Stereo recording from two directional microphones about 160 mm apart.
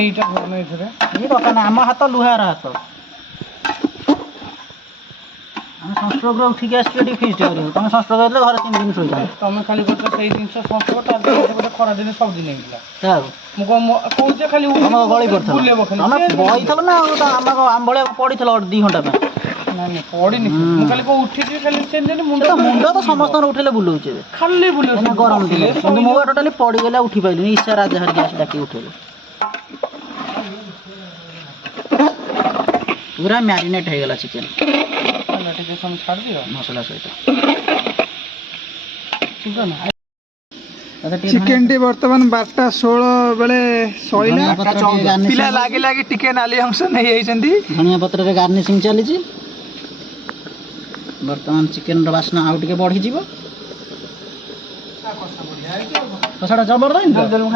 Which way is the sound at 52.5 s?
10° left (ahead or behind).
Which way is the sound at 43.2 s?
5° left (ahead or behind).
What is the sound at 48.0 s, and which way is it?
A man's voice, centre (ahead or behind).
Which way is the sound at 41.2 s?
20° left (ahead or behind).